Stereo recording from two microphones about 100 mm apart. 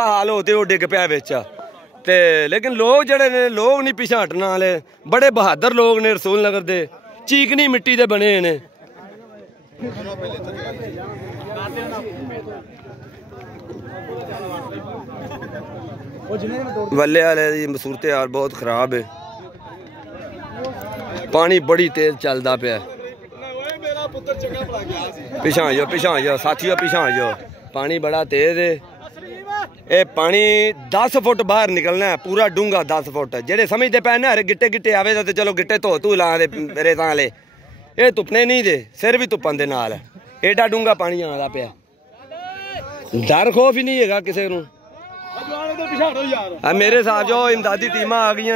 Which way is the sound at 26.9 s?
20° left (ahead or behind).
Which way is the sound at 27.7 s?
60° left (ahead or behind).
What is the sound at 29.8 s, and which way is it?
Speech, 20° left (ahead or behind).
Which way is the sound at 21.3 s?
35° left (ahead or behind).